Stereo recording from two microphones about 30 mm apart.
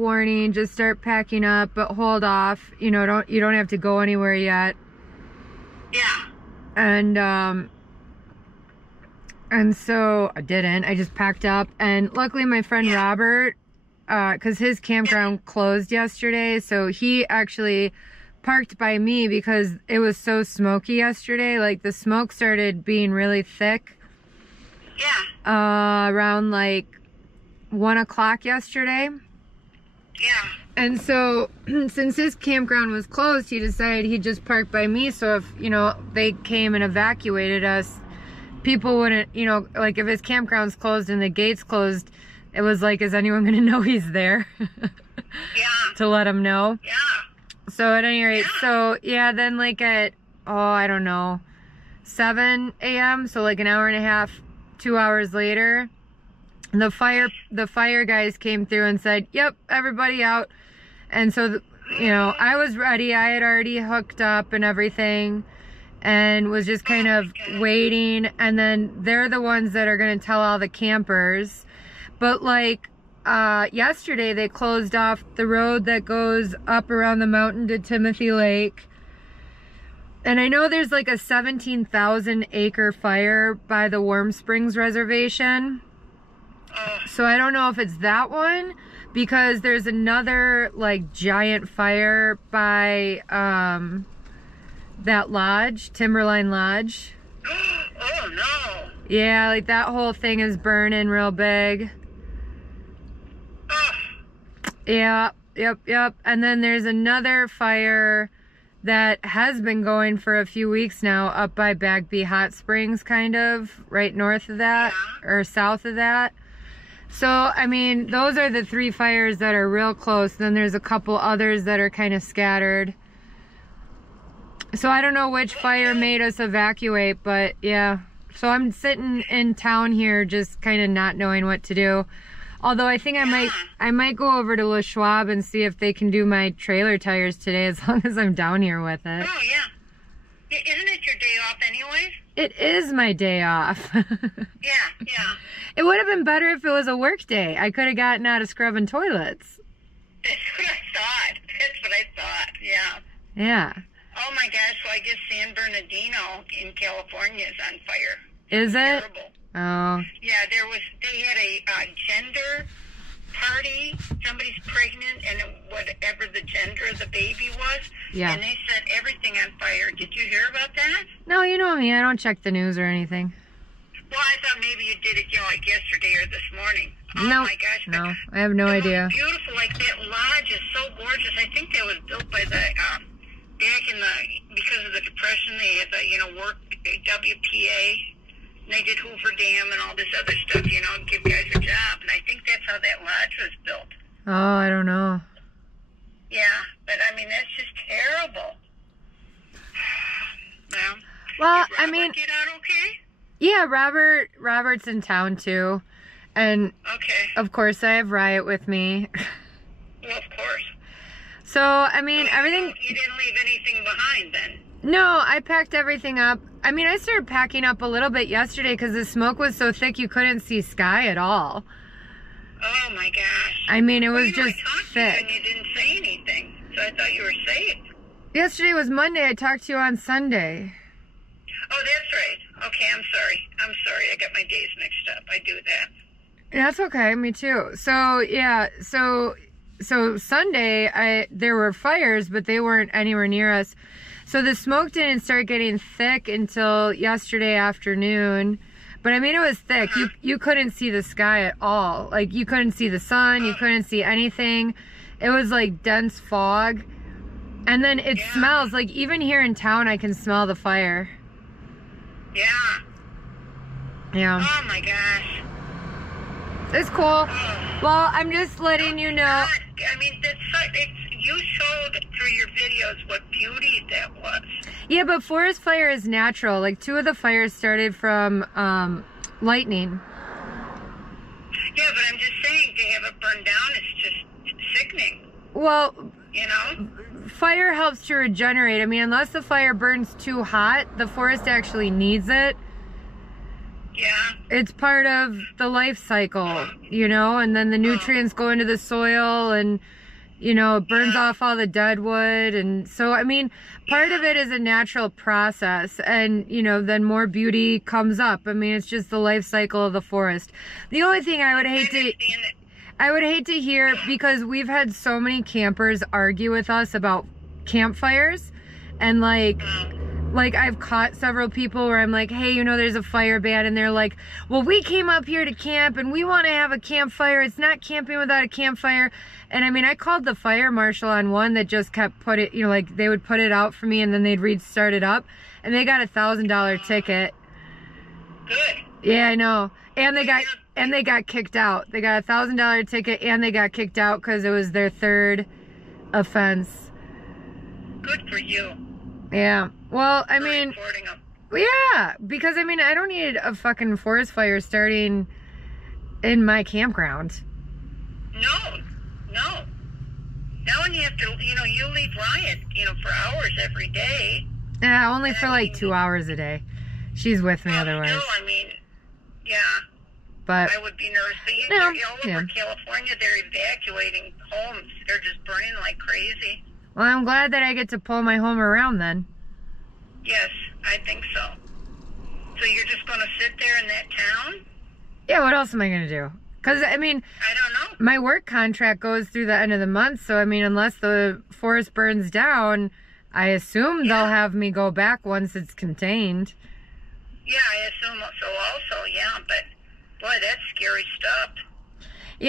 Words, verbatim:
warning, just start packing up, but hold off. You know, don't you don't have to go anywhere yet. Yeah. And um and so I didn't. I just packed up, and luckily my friend yeah. Robert, uh, because his campground closed yesterday, so he actually parked by me because it was so smoky yesterday. Like the smoke started being really thick. Yeah. Uh, around like one o'clock yesterday. Yeah. And so since his campground was closed, he decided he'd just park by me. So if, you know, they came and evacuated us, people wouldn't, you know, like if his campground's closed and the gates closed, it was like, is anyone going to know he's there? Yeah. To let him know. Yeah. So at any rate, yeah. so yeah, then like at, oh, I don't know, seven A M, so like an hour and a half, two hours later, the fire, the fire guys came through and said, yep, everybody out. And so, the, you know, I was ready. I had already hooked up and everything and was just kind of waiting. And then they're the ones that are going to tell all the campers. But like, uh, yesterday they closed off the road that goes up around the mountain to Timothy Lake. And I know there's like a seventeen thousand acre fire by the Warm Springs Reservation. So I don't know if it's that one, because there's another like giant fire by um, that lodge, Timberline Lodge. Oh no. Yeah, like that whole thing is burning real big. Oh. Yeah, yep, yep. And then there's another fire that has been going for a few weeks now up by Bagby Hot Springs, kind of right north of that, yeah. or south of that. So, I mean, those are the three fires that are real close. Then there's a couple others that are kind of scattered. So I don't know which fire made us evacuate, but yeah. So I'm sitting in town here just kind of not knowing what to do. Although I think I might I might go over to Le Schwab and see if they can do my trailer tires today, as long as I'm down here with it. Oh, yeah. Isn't it your day off anyways? It is my day off. Yeah, yeah. It would have been better if it was a work day. I could have gotten out of scrubbing toilets. That's what I thought. That's what I thought, yeah. Yeah. Oh my gosh, so I guess San Bernardino in California is on fire. Is it? Terrible. Oh. Yeah, there was, they had a uh, gender party. Somebody's pregnant, and it, whatever the gender of the baby was. Yeah. And they set everything on fire. Did you hear about that? No, you know me. I don't check the news or anything. Well, I thought maybe you did it, you know, like yesterday or this morning. Oh no, my gosh. No, I have no idea. It was beautiful. Like, that lodge is so gorgeous. I think that was built by the, um, back in the, because of the Depression, they had the, you know, work, W P A. And they did Hoover Dam and all this other stuff, you know, give guys a job. And I think that's how that lodge was built. Oh, I don't know. Yeah, but I mean, that's just terrible. Well, well did Robert I mean, get out okay? Yeah, Robert, Robert's in town too. And okay. Of course I have Riot with me. Well, of course. So, I mean, so everything... You didn't leave anything behind then? No, I packed everything up. I mean, I started packing up a little bit yesterday because the smoke was so thick you couldn't see sky at all. Oh my gosh. I mean, it well, was you just thick. And you didn't say anything, so I thought you were safe. Yesterday was Monday. I talked to you on Sunday. Oh, that's right. Okay, I'm sorry. I'm sorry. I got my days mixed up. I do that. That's okay. Me too. So, yeah. So, so Sunday, I there were fires, but they weren't anywhere near us. So the smoke didn't start getting thick until yesterday afternoon. But I mean, it was thick. Uh-huh. You you couldn't see the sky at all. Like, you couldn't see the sun. You couldn't see anything. It was like dense fog. And then it yeah. smells like, even here in town, I can smell the fire. Yeah. Yeah. Oh my gosh. It's cool. Oh. Well, I'm just letting no, you know. Not. I mean, that's it's, you showed through your videos what beauty that was. Yeah, but forest fire is natural. Like, two of the fires started from um, lightning. Yeah, but I'm just saying, to have it burned down is just sickening. Well, you know, fire helps to regenerate. I mean, unless the fire burns too hot, the forest actually needs it. Yeah. It's part of the life cycle, you know, and then the nutrients go into the soil and, you know, it burns yeah. off all the dead wood. And so, I mean, part yeah. of it is a natural process, and, you know, then more beauty comes up. I mean, it's just the life cycle of the forest. The only thing I would hate I to... I would hate to hear, because we've had so many campers argue with us about campfires, and like, like I've caught several people where I'm like, hey, you know, there's a fire ban, and they're like, well, we came up here to camp and we want to have a campfire. It's not camping without a campfire. And I mean, I called the fire marshal on one that just kept put it, you know, like they would put it out for me and then they'd restart it up, and they got a thousand dollar ticket. Good. Yeah, I know. And they got... And they got kicked out. They got a thousand dollar ticket, and they got kicked out because it was their third offense. Good for you. Yeah. Well, I mean, reporting them. Yeah, because I mean, I don't need a fucking forest fire starting in my campground. No, no. Now when you have to, you know, you leave Ryan, you know, for hours every day. Yeah, only for like two hours a day. She's with me otherwise. Still, I mean, yeah. But I would be nervous. But you, no, all over yeah. California, they're evacuating homes. They're just burning like crazy. Well, I'm glad that I get to pull my home around then. Yes, I think so. So you're just going to sit there in that town? Yeah, what else am I going to do? Because, I mean, I don't know. My work contract goes through the end of the month. So, I mean, unless the forest burns down, I assume yeah. they'll have me go back once it's contained. Yeah, I assume so also, yeah. But, boy, that's scary stuff.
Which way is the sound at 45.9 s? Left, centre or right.
Right.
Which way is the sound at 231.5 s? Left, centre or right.
Right.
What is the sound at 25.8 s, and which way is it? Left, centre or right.
Speech, right.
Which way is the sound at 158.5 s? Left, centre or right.
Right.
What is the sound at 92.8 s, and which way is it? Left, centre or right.
Speech, right.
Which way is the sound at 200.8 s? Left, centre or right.
Right.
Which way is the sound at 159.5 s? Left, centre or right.
Right.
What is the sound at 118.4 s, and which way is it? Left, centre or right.
Speech, right.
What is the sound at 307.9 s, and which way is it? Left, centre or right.
Speech, right.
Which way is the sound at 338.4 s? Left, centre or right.
Right.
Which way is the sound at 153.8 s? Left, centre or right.
Right.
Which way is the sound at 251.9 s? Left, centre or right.
Right.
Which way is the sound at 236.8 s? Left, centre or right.
Right.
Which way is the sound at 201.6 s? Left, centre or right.
Right.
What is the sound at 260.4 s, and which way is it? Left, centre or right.
Speech, right.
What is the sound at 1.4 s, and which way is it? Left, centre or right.
Speech, right.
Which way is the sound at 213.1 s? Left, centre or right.
Right.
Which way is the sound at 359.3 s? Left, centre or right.
Right.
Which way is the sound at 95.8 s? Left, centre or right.
Right.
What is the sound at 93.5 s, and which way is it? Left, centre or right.
Speech, right.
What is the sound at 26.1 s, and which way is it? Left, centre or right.
Speech, right.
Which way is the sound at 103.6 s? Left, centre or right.
Right.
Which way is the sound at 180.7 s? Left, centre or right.
Right.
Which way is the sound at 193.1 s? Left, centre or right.
Right.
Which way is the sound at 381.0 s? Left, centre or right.
Right.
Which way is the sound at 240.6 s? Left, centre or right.
Right.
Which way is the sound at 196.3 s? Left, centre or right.
Right.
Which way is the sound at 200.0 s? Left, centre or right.
Right.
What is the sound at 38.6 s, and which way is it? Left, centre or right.
Speech, right.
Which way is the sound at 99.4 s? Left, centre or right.
Right.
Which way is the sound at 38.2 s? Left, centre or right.
Right.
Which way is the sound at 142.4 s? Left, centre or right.
Right.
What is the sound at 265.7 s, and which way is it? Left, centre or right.
Vehicle, right.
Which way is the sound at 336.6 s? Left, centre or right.
Right.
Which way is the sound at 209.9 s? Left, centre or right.
Right.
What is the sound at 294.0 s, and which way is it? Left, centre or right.
Speech, right.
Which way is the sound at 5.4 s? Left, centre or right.
Right.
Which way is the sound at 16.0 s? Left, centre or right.
Right.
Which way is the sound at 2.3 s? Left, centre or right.
Right.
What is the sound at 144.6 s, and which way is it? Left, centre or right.
Speech, right.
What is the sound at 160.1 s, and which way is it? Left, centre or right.
A man's voice, right.